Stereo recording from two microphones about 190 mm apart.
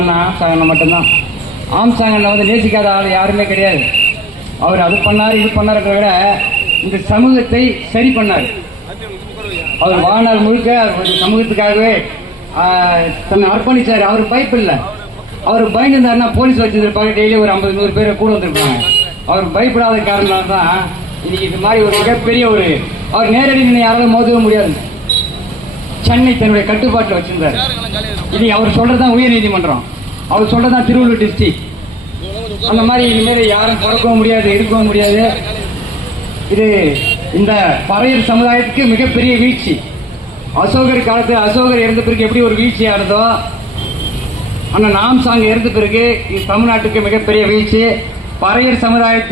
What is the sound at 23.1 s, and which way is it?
A man's voice, 35° right (ahead or behind).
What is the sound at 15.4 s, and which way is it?
A man's voice, 35° right (ahead or behind).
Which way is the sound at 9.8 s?
40° right (ahead or behind).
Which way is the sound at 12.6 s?
35° right (ahead or behind).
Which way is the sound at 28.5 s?
35° right (ahead or behind).